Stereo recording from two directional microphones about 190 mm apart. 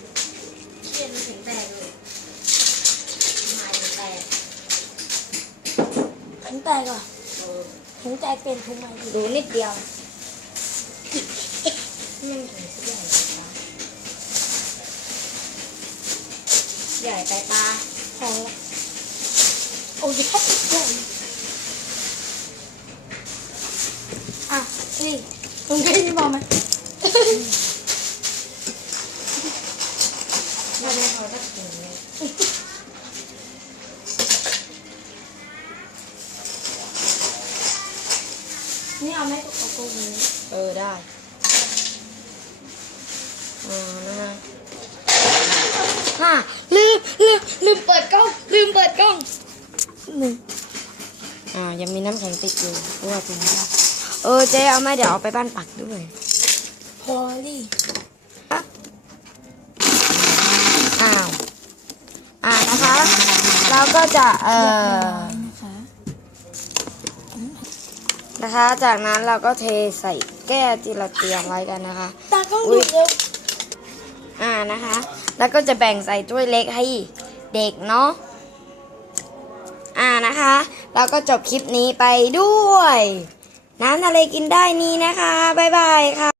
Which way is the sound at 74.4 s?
10° left (ahead or behind).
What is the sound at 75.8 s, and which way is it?
A woman's voice, centre (ahead or behind).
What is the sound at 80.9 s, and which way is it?
Speech, 20° left (ahead or behind).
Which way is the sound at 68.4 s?
10° left (ahead or behind).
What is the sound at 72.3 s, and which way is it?
A child's voice, 35° left (ahead or behind).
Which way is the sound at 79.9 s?
5° left (ahead or behind).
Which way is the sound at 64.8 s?
15° left (ahead or behind).